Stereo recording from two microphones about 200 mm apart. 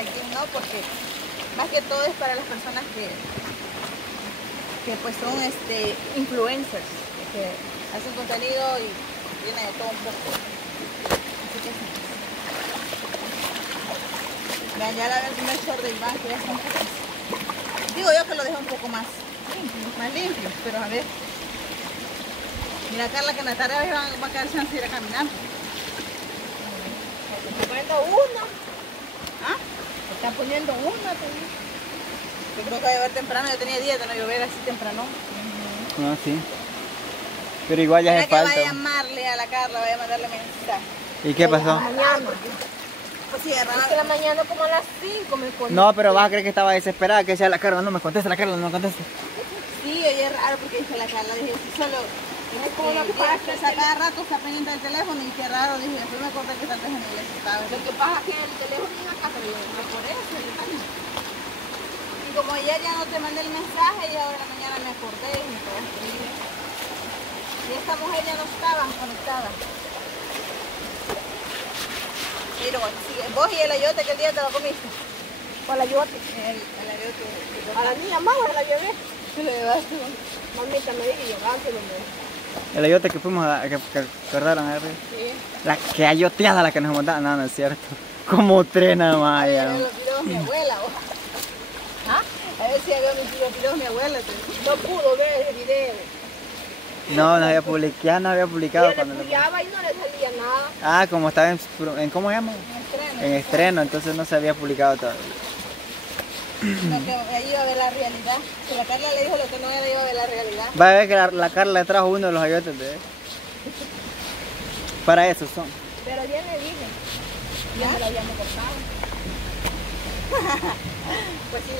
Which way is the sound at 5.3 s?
15° left (ahead or behind).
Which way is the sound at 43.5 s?
15° left (ahead or behind).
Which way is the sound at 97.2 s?
5° right (ahead or behind).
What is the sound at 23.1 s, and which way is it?
Speech, centre (ahead or behind).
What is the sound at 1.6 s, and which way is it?
Speech, 20° left (ahead or behind).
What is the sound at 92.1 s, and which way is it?
Speech, 25° right (ahead or behind).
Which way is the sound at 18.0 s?
Centre (ahead or behind).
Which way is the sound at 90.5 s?
20° left (ahead or behind).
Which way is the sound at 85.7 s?
5° right (ahead or behind).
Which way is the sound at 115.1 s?
5° right (ahead or behind).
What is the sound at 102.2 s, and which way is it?
Speech, 5° left (ahead or behind).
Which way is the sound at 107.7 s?
25° left (ahead or behind).